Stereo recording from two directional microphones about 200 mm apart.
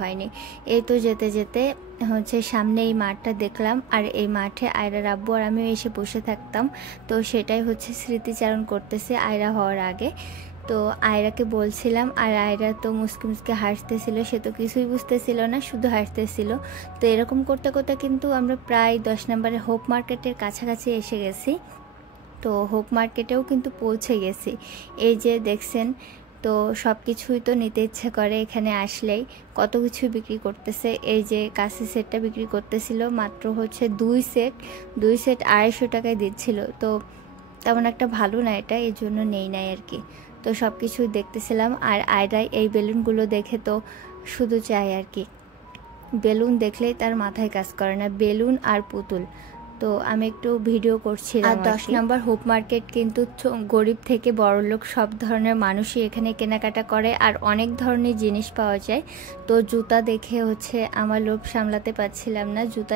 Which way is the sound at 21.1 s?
50° right (ahead or behind).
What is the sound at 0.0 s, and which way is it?
Speech, 50° right (ahead or behind).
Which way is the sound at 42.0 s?
45° right (ahead or behind).